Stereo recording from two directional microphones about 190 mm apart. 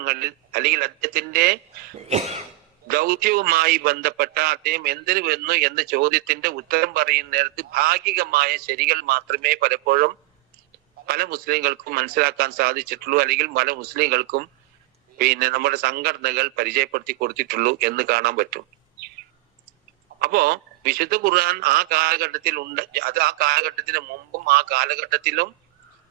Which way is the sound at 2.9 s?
55° right (ahead or behind).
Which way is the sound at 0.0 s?
55° right (ahead or behind).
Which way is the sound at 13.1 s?
55° right (ahead or behind).